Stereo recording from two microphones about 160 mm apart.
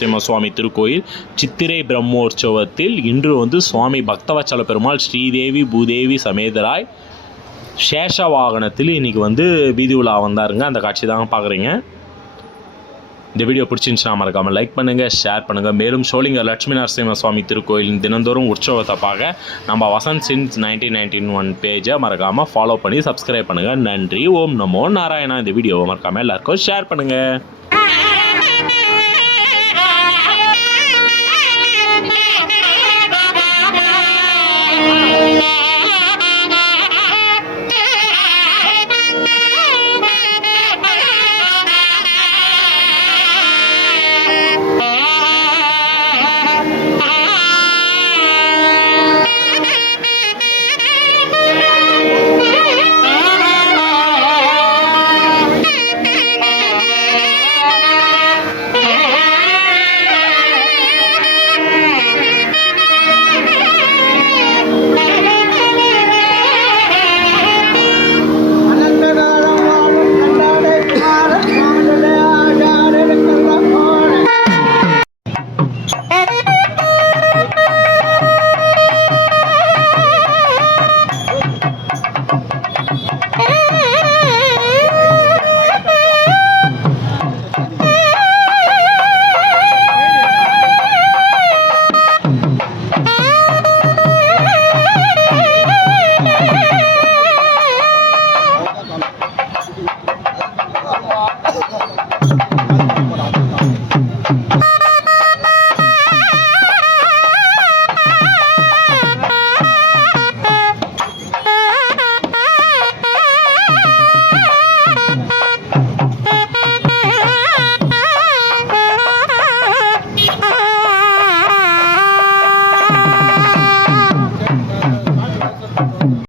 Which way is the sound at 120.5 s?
20° right (ahead or behind).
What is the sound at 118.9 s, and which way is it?
Music, 15° right (ahead or behind).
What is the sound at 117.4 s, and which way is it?
Music, 15° right (ahead or behind).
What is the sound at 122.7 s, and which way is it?
Music, 20° right (ahead or behind).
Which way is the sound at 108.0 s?
20° right (ahead or behind).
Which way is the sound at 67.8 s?
35° left (ahead or behind).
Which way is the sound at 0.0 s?
40° left (ahead or behind).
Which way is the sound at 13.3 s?
30° left (ahead or behind).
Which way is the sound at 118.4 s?
55° right (ahead or behind).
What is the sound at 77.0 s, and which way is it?
Music, 50° right (ahead or behind).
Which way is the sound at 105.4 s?
20° right (ahead or behind).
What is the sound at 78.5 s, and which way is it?
Music, 55° right (ahead or behind).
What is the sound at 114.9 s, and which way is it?
Music, 25° right (ahead or behind).